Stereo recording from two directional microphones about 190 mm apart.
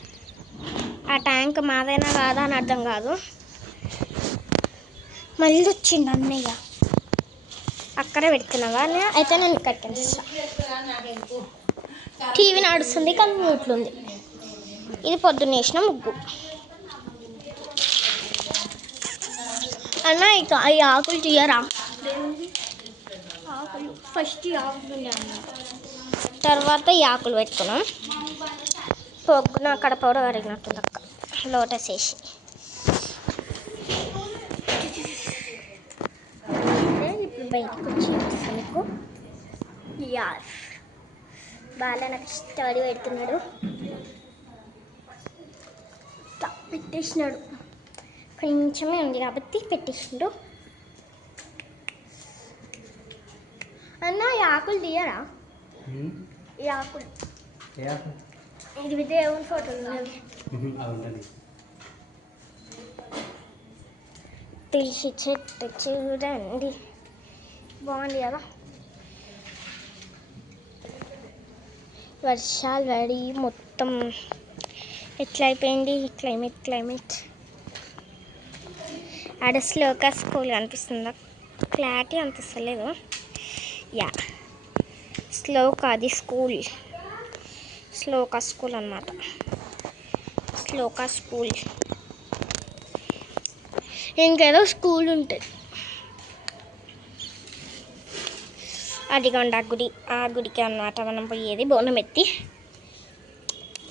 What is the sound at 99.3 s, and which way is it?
A woman's voice, centre (ahead or behind).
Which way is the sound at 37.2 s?
20° left (ahead or behind).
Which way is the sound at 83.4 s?
Centre (ahead or behind).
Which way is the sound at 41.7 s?
15° left (ahead or behind).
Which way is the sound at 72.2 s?
20° left (ahead or behind).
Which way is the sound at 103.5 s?
30° left (ahead or behind).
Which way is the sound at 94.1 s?
15° left (ahead or behind).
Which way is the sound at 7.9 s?
5° left (ahead or behind).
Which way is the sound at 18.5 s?
Centre (ahead or behind).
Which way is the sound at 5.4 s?
20° left (ahead or behind).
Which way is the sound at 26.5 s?
5° left (ahead or behind).